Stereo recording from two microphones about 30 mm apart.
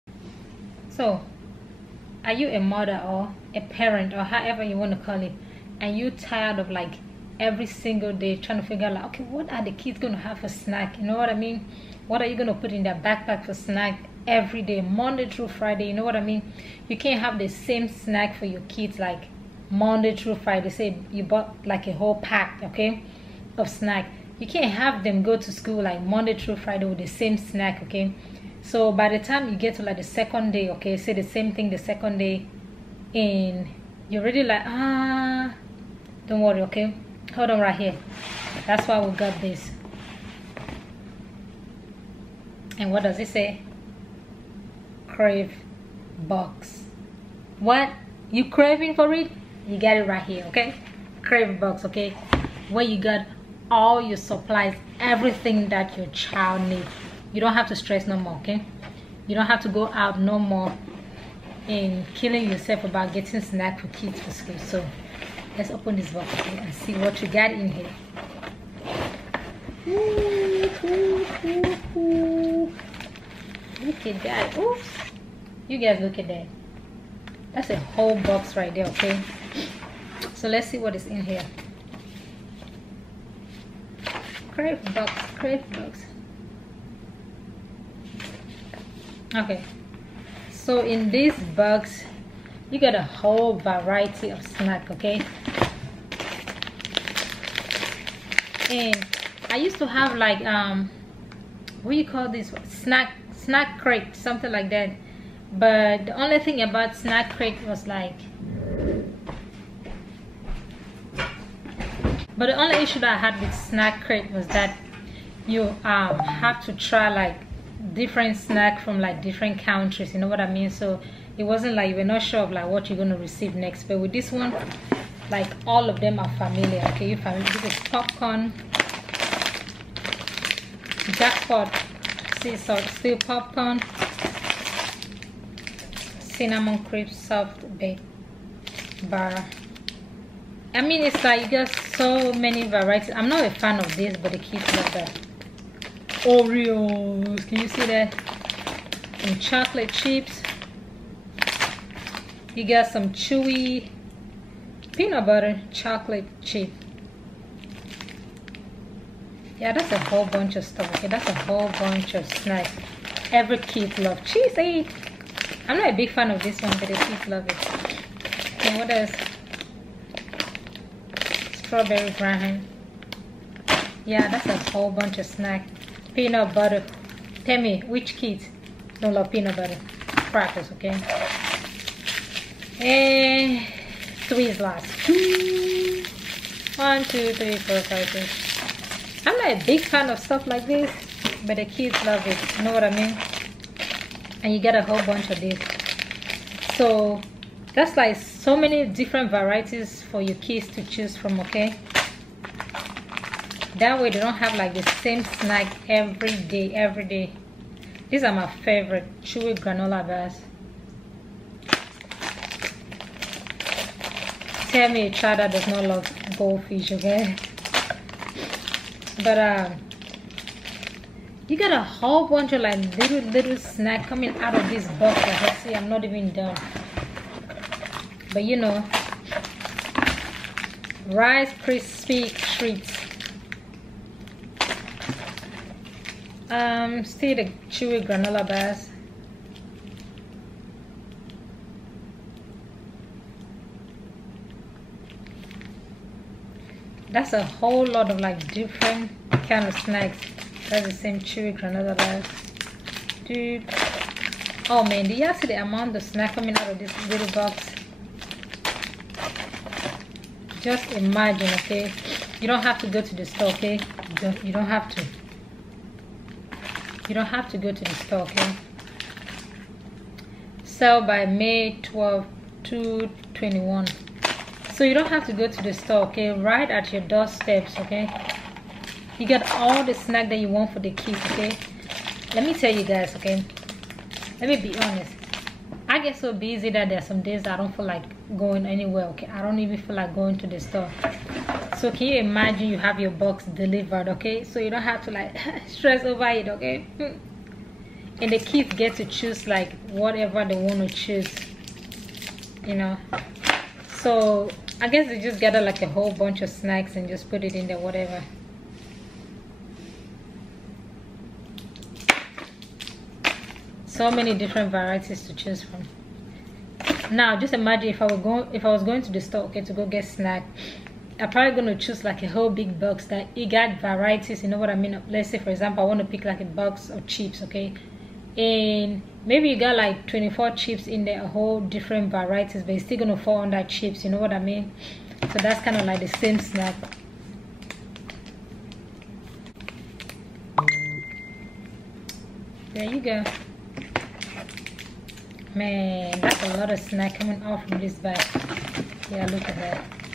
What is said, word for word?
So, are you a mother or a parent or however you want to call it? And you tired of like every single day trying to figure out, like, okay, what are the kids going to have for snack? You know what I mean? What are you going to put in their backpack for snack every day, Monday through Friday? You know what I mean? You can't have the same snack for your kids like Monday through Friday. Say you bought like a whole pack, okay, of snack. You can't have them go to school like Monday through Friday with the same snack, okay? So by the time you get to like the second day, okay, say the same thing the second day, and you're already like, ah, don't worry, okay? Hold on right here. That's why we got this. And what does it say? Crave box. What? You craving for it? You got it right here, okay? Crave box, okay? Where you got all your supplies, everything that your child needs. You don't have to stress no more, okay? You don't have to go out no more and killing yourself about getting snack for kids for school. So let's open this box, okay, and see what you got in here. Ooh, ooh, ooh, ooh. Look at that. Oops. You guys look at that. That's a whole box right there, okay? So let's see what is in here. Crave box, crave box. Okay, so in this box you got a whole variety of snack, okay? And I used to have like um what do you call this, snack snack crate, something like that, but the only thing about snack crate was like but the only issue that I had with snack crate was that you um have to try like different snack from like different countries, you know what I mean? So it wasn't like you were not sure of like what you're going to receive next. But with this one, like all of them are familiar, okay? You familiar? This is popcorn, jackpot sea salt, still popcorn, cinnamon crisp soft baked bar. I mean, it's like just so many varieties. I'm not a fan of this, but the kids love that. Oreos, can you see that? And chocolate chips. You got some chewy peanut butter chocolate chip. Yeah, that's a whole bunch of stuff, okay? That's a whole bunch of snacks. Every kid loves cheese eat. I'm not a big fan of this one, but the kids love it. And what else? Strawberry brine. Yeah, that's a whole bunch of snacks. Peanut butter. Tell me, which kids don't love peanut butter? Crackers, okay? And Twizzlers. One, two, three, four, five, six. I'm not a big fan of stuff like this, but the kids love it. You know what I mean? And you get a whole bunch of this. So that's like so many different varieties for your kids to choose from, okay? That way they don't have like the same snack every day, every day. These are my favorite chewy granola bars. Tell me a child that does not love goldfish, okay? But uh, you got a whole bunch of like little little snack coming out of this box. Let's see, I'm not even done. But you know, Rice Krispie treats. Um, still the chewy granola bars. That's a whole lot of like different kind of snacks. That's the same chewy granola bars. Dude. Oh man, do you see the amount of snack coming out of this little box? Just imagine, okay? You don't have to go to the store, okay? You don't, you don't have to. You don't have to go to the store, okay? Sell by May twelfth, two twenty-one. So you don't have to go to the store, okay? Right at your doorsteps, okay? You get all the snack that you want for the kids, okay? Let me tell you guys, okay? Let me be honest. I get so busy that there are some days I don't feel like going anywhere, okay? I don't even feel like going to the store. So can you imagine you have your box delivered, okay? So you don't have to like stress over it, okay? And the kids get to choose like whatever they want to choose, you know? So I guess they just gather like a whole bunch of snacks and just put it in there, whatever. So many different varieties to choose from. Now just imagine if I were going if I was going to the store, okay, to go get snack, I'm probably going to choose like a whole big box that you got varieties, you know what I mean? Let's say for example I want to pick like a box of chips, okay, and maybe you got like twenty-four chips in there, a whole different varieties, but it's still going to fall under chips, you know what I mean? So that's kind of like the same snack. There you go. Man, that's a lot of snack coming out from this bag. Yeah, look at that.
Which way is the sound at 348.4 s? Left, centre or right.
Right.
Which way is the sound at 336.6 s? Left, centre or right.
Centre.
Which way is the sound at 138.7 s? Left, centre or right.
Centre.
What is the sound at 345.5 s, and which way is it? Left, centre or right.
A woman's voice, centre.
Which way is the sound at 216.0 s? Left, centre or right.
Centre.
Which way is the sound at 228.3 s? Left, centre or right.
Centre.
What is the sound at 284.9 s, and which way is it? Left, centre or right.
Speech, centre.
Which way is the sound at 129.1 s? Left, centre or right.
Centre.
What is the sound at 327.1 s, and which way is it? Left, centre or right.
A woman's voice, centre.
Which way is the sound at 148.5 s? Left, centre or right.
Centre.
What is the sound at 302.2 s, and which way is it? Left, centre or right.
Squish, centre.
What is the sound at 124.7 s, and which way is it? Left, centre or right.
A woman's voice, centre.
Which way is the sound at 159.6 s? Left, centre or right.
Centre.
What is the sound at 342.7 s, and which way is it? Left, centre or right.
A woman's voice, centre.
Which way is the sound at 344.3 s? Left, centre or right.
Centre.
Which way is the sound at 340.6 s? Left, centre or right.
Left.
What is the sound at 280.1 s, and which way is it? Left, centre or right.
Speech, centre.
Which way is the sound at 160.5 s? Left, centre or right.
Centre.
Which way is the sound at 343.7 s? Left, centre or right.
Right.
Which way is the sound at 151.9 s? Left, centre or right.
Centre.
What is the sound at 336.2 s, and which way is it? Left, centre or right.
Speech, right.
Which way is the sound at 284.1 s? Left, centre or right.
Centre.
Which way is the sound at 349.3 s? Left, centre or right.
Centre.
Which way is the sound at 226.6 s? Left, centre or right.
Centre.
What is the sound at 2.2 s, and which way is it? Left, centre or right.
A woman's voice, centre.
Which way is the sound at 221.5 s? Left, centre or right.
Centre.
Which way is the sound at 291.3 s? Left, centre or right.
Right.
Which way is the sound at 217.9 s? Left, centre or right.
Centre.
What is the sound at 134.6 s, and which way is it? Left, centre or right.
Crushing, centre.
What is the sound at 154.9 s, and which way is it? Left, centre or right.
Speech, centre.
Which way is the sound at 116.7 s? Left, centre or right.
Centre.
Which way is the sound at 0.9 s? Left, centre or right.
Centre.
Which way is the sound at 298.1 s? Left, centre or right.
Centre.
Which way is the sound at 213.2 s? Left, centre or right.
Centre.